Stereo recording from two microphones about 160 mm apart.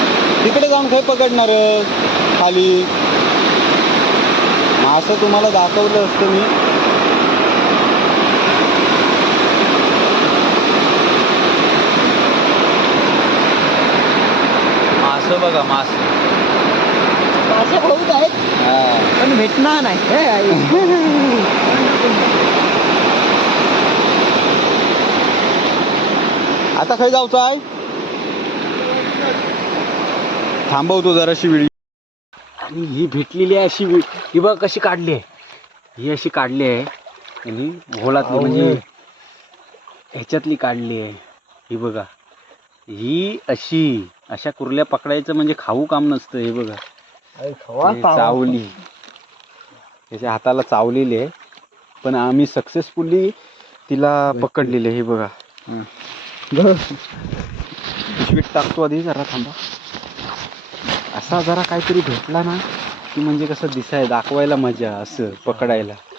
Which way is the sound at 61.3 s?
5° left (ahead or behind).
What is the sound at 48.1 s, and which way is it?
Speech, 20° left (ahead or behind).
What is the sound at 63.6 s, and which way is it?
Speech, 5° right (ahead or behind).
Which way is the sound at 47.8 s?
35° left (ahead or behind).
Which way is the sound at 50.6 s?
15° left (ahead or behind).